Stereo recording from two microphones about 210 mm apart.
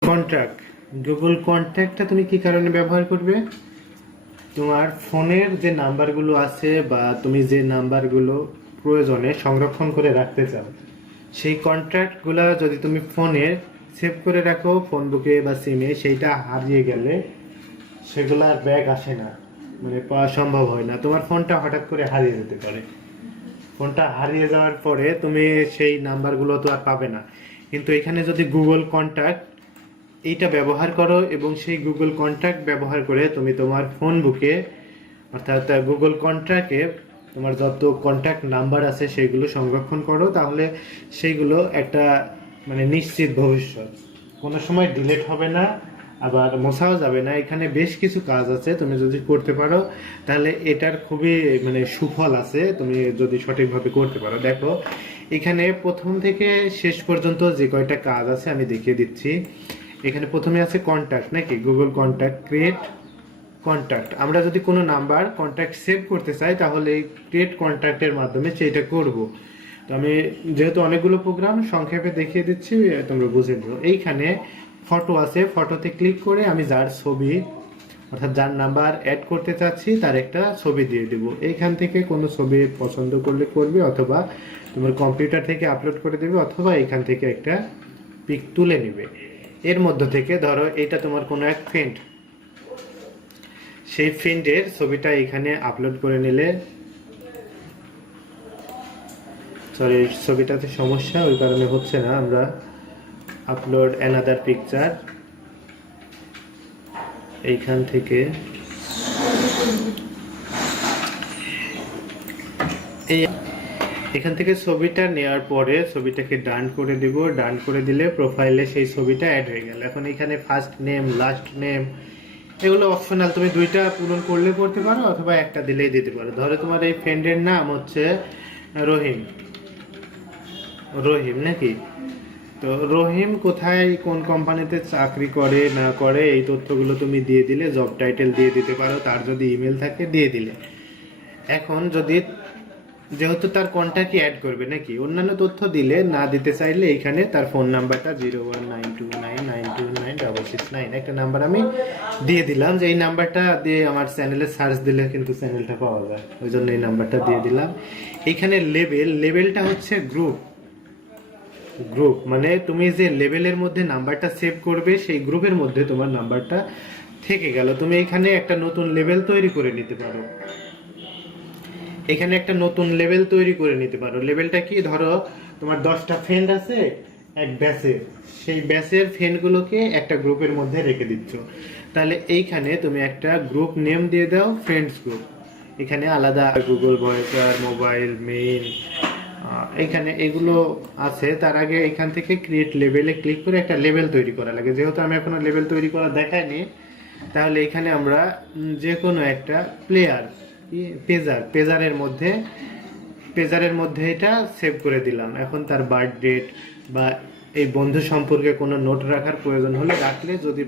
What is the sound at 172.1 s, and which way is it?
Speech, 45° right (ahead or behind).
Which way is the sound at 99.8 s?
40° right (ahead or behind).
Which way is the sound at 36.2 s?
45° right (ahead or behind).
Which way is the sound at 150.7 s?
40° right (ahead or behind).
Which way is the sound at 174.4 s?
45° right (ahead or behind).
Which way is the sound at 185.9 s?
40° right (ahead or behind).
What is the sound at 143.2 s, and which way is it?
Speech, 45° right (ahead or behind).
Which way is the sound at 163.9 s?
45° right (ahead or behind).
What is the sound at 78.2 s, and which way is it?
Speech, 40° right (ahead or behind).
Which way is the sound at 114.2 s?
40° right (ahead or behind).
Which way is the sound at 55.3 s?
45° right (ahead or behind).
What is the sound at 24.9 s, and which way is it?
Speech, 40° right (ahead or behind).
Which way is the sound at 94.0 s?
40° right (ahead or behind).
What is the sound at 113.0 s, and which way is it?
Vehicle, 40° right (ahead or behind).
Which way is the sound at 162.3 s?
40° right (ahead or behind).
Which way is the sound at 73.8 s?
45° right (ahead or behind).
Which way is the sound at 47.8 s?
45° right (ahead or behind).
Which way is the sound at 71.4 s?
45° right (ahead or behind).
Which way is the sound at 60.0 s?
40° right (ahead or behind).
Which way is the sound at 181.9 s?
40° right (ahead or behind).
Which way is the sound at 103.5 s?
40° right (ahead or behind).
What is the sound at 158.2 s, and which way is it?
Speech, 45° right (ahead or behind).